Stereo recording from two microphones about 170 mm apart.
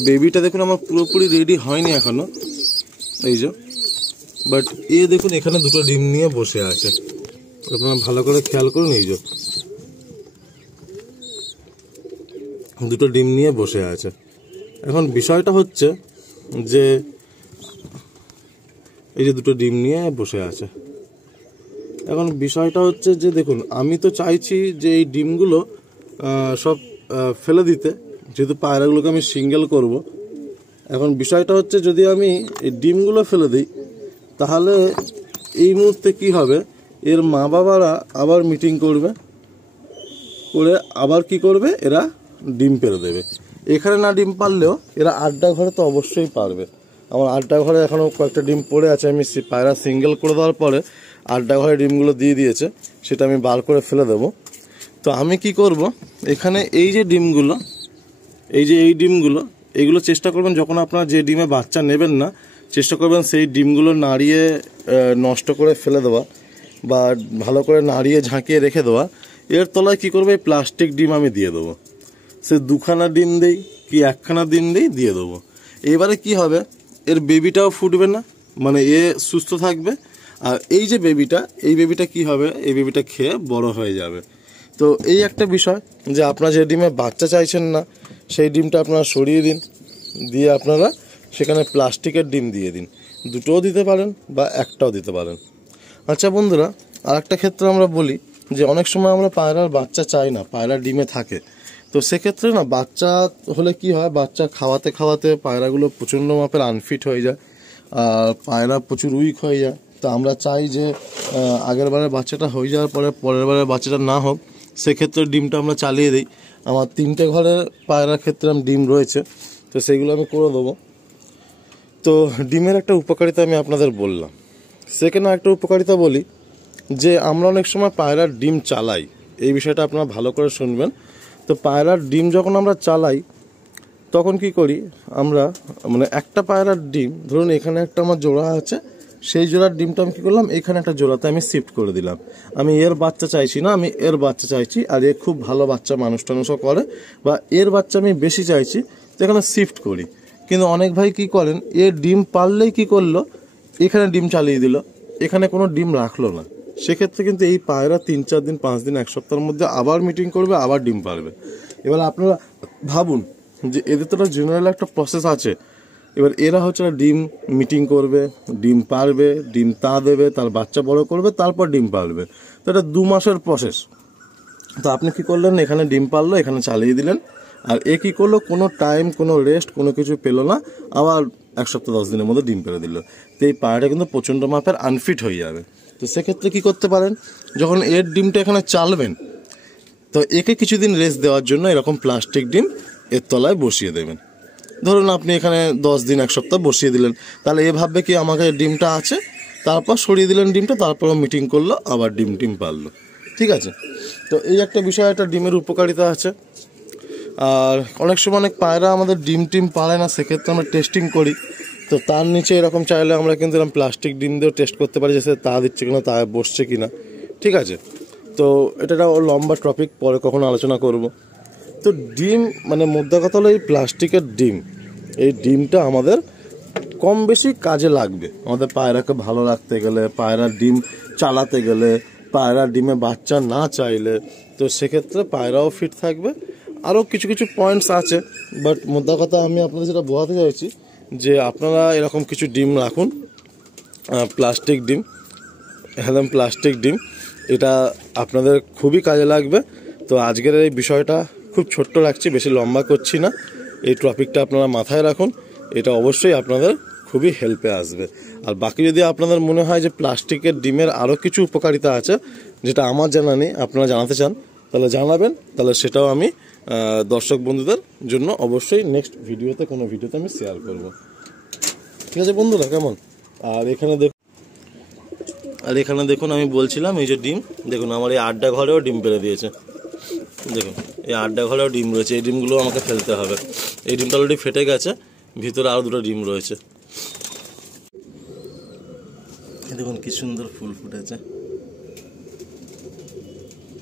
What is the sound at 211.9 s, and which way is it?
Speech, 35° left (ahead or behind).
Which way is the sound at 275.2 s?
Centre (ahead or behind).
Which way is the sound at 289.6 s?
5° right (ahead or behind).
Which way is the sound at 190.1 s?
10° left (ahead or behind).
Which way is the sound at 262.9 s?
20° left (ahead or behind).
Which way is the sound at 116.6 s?
25° right (ahead or behind).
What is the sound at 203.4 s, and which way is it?
Speech, 25° left (ahead or behind).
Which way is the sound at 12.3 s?
20° left (ahead or behind).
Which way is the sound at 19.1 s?
10° left (ahead or behind).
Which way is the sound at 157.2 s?
15° left (ahead or behind).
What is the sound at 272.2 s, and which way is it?
Speech, 30° right (ahead or behind).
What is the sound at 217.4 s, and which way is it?
A man's voice, 5° left (ahead or behind).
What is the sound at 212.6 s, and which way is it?
A man's voice, 10° left (ahead or behind).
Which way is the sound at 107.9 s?
25° left (ahead or behind).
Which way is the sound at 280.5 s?
5° left (ahead or behind).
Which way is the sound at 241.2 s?
10° left (ahead or behind).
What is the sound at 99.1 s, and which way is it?
Speech, 25° left (ahead or behind).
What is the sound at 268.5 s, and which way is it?
Speech, 25° right (ahead or behind).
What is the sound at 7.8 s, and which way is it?
Speech, 30° left (ahead or behind).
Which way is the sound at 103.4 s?
35° right (ahead or behind).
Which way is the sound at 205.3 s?
10° left (ahead or behind).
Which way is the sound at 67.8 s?
10° left (ahead or behind).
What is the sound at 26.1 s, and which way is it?
A man's voice, 5° right (ahead or behind).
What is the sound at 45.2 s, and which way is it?
A man's voice, 20° left (ahead or behind).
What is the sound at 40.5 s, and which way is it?
A man's voice, 15° right (ahead or behind).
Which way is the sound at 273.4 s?
40° right (ahead or behind).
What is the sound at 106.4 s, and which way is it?
Speech, 5° left (ahead or behind).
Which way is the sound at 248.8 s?
10° left (ahead or behind).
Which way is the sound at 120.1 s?
30° left (ahead or behind).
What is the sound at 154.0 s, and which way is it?
A man's voice, centre (ahead or behind).